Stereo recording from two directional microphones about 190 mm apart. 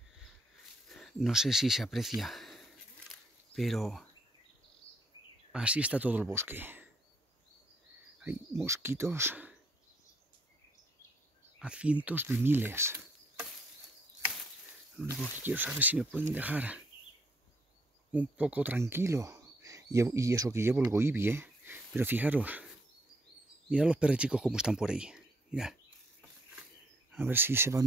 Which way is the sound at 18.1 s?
10° right (ahead or behind).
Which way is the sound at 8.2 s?
15° right (ahead or behind).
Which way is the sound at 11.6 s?
5° right (ahead or behind).